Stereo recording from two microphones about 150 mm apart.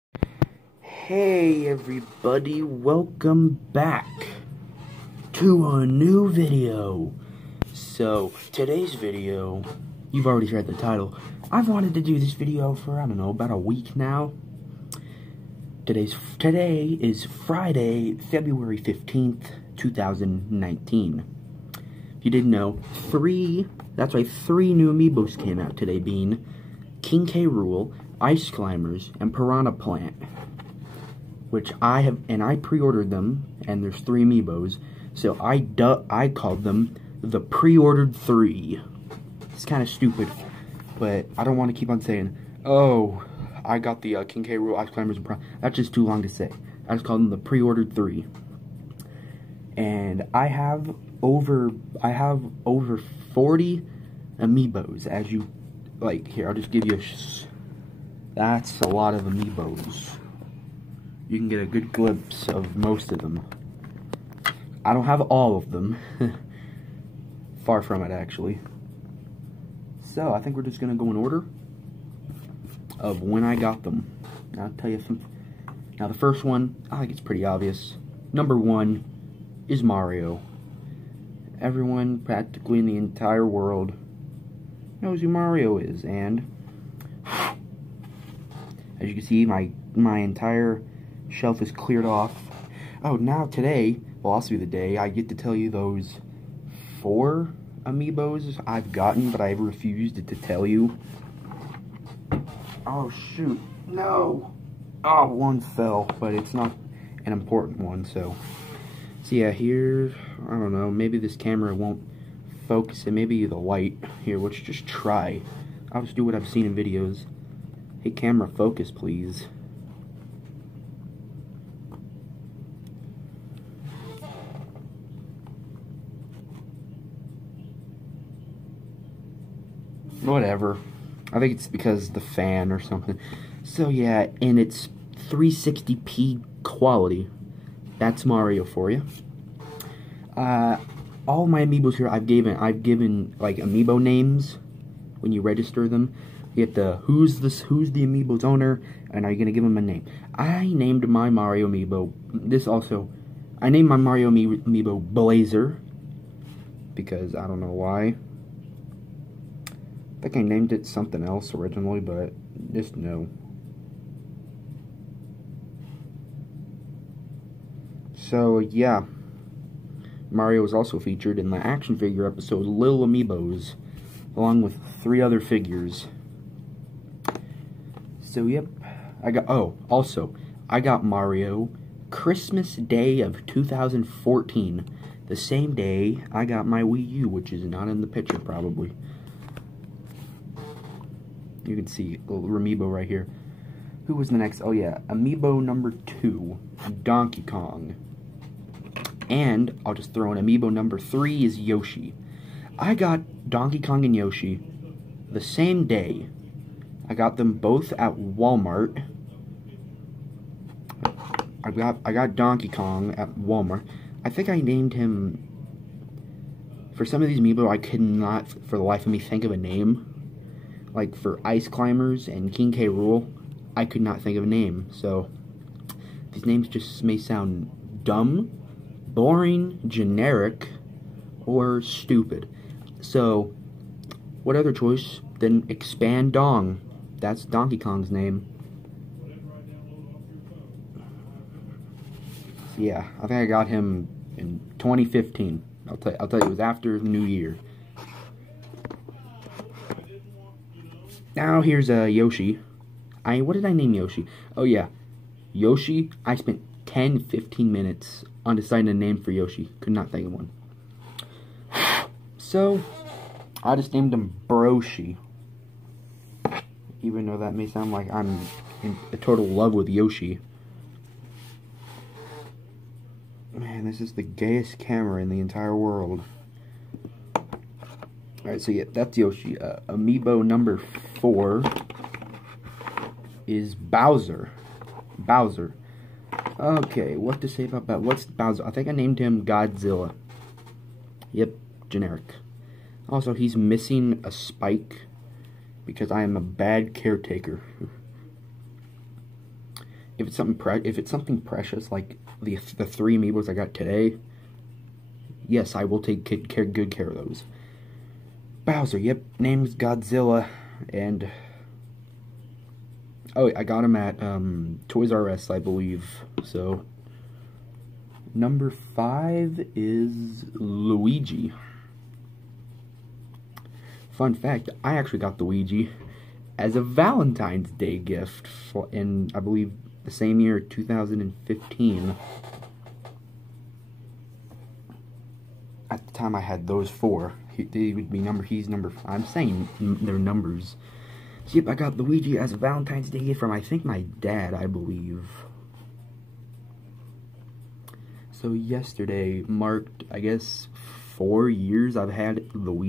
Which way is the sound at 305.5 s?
Centre (ahead or behind).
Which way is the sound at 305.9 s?
Centre (ahead or behind).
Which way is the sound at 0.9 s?
5° right (ahead or behind).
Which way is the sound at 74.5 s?
15° right (ahead or behind).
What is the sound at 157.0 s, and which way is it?
Speech, 5° right (ahead or behind).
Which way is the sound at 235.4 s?
Centre (ahead or behind).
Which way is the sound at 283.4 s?
10° right (ahead or behind).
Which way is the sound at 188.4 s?
10° right (ahead or behind).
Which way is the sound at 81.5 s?
10° right (ahead or behind).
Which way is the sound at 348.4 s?
10° left (ahead or behind).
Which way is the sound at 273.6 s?
Centre (ahead or behind).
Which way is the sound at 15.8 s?
10° right (ahead or behind).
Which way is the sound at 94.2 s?
Centre (ahead or behind).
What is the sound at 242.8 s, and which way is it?
Speech, 5° right (ahead or behind).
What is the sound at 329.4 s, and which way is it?
Speech, 5° right (ahead or behind).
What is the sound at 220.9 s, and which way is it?
Speech, 5° right (ahead or behind).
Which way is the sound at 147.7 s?
15° right (ahead or behind).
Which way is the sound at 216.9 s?
Centre (ahead or behind).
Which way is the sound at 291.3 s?
Centre (ahead or behind).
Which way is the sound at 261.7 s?
10° right (ahead or behind).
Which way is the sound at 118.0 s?
5° left (ahead or behind).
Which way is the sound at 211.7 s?
5° right (ahead or behind).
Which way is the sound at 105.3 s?
25° right (ahead or behind).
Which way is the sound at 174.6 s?
15° right (ahead or behind).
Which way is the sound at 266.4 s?
5° right (ahead or behind).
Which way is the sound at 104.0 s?
40° right (ahead or behind).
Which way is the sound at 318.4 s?
15° right (ahead or behind).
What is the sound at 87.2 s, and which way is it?
Gasp, 10° right (ahead or behind).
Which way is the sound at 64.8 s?
10° right (ahead or behind).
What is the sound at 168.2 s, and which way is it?
Speech, 5° right (ahead or behind).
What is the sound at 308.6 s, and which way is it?
Speech, 5° right (ahead or behind).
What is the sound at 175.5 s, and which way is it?
Speech, 5° right (ahead or behind).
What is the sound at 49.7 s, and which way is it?
Speech, 10° right (ahead or behind).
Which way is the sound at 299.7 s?
Centre (ahead or behind).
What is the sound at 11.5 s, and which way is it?
Speech, 10° right (ahead or behind).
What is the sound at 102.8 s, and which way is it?
Speech, 25° right (ahead or behind).